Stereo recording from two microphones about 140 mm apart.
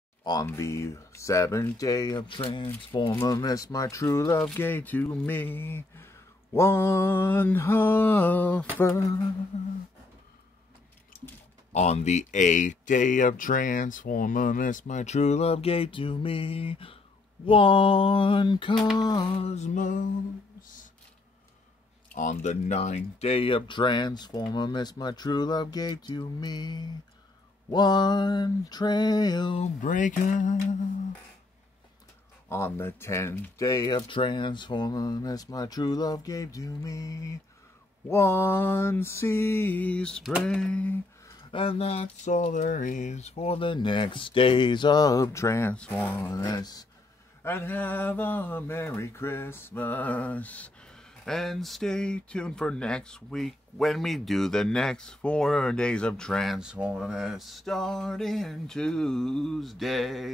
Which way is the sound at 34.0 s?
35° left (ahead or behind).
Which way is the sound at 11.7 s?
50° left (ahead or behind).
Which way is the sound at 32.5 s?
15° left (ahead or behind).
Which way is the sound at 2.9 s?
35° left (ahead or behind).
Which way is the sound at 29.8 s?
70° left (ahead or behind).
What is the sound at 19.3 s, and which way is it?
Speech, 50° left (ahead or behind).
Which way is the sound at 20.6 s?
70° left (ahead or behind).